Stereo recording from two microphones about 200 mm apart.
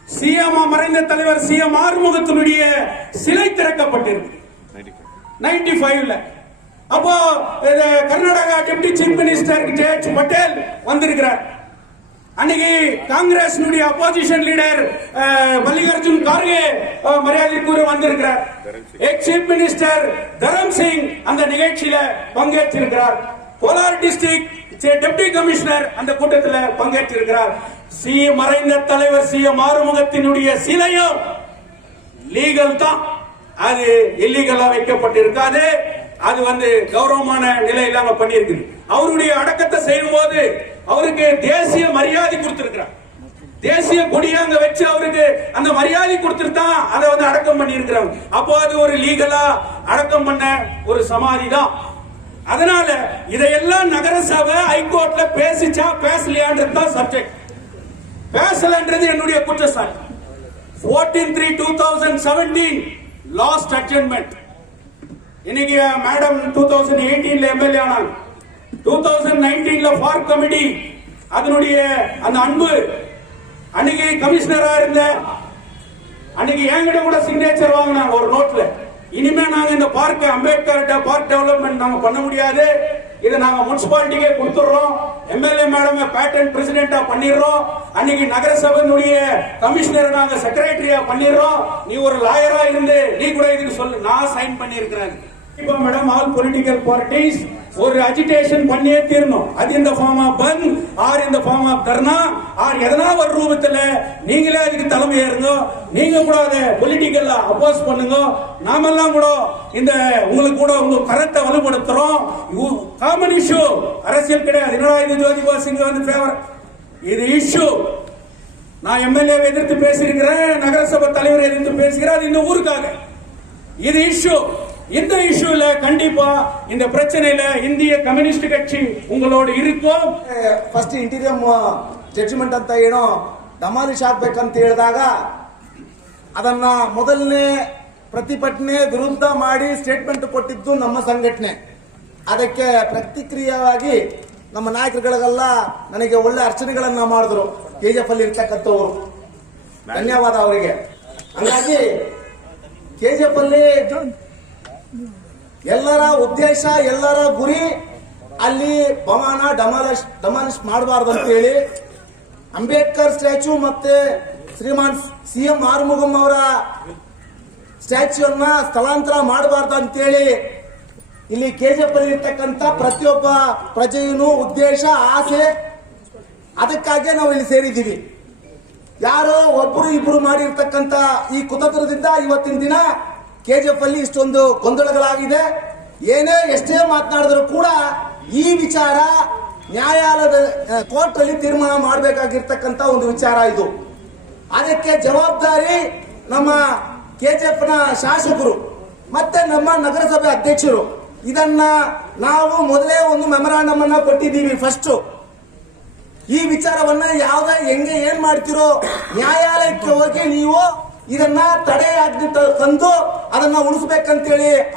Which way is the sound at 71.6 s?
20° left (ahead or behind).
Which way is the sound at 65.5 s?
20° left (ahead or behind).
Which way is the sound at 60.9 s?
15° left (ahead or behind).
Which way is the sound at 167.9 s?
20° left (ahead or behind).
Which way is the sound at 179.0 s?
20° left (ahead or behind).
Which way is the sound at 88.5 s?
20° left (ahead or behind).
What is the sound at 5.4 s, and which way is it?
A man's voice, 20° left (ahead or behind).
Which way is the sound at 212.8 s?
15° left (ahead or behind).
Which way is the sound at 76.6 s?
20° left (ahead or behind).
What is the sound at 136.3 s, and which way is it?
A man's voice, 15° left (ahead or behind).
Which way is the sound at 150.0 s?
15° left (ahead or behind).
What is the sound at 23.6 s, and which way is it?
Music, 15° left (ahead or behind).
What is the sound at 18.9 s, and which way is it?
A man's voice, 20° left (ahead or behind).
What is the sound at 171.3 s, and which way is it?
Speech, 20° left (ahead or behind).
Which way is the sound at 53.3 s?
40° left (ahead or behind).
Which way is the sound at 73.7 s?
20° left (ahead or behind).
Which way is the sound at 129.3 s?
55° left (ahead or behind).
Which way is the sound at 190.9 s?
20° left (ahead or behind).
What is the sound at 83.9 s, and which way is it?
A man's voice, 25° left (ahead or behind).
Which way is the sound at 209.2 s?
15° left (ahead or behind).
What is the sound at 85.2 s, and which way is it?
A man's voice, 25° left (ahead or behind).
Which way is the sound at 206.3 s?
15° left (ahead or behind).